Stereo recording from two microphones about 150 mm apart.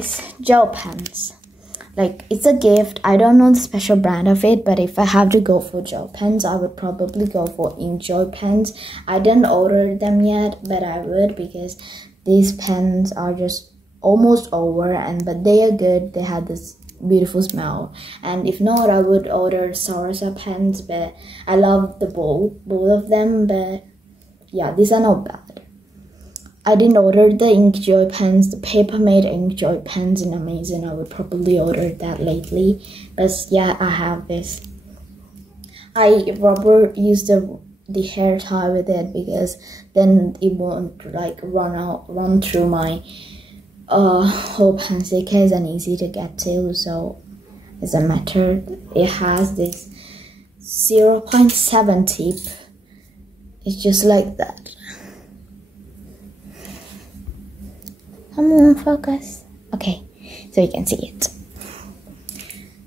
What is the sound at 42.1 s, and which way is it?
A woman's voice, 40° right (ahead or behind).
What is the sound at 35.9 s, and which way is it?
A woman's voice, 40° right (ahead or behind).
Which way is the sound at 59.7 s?
Centre (ahead or behind).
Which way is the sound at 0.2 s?
10° right (ahead or behind).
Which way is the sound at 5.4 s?
35° right (ahead or behind).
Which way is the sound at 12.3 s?
25° right (ahead or behind).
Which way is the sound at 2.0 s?
5° right (ahead or behind).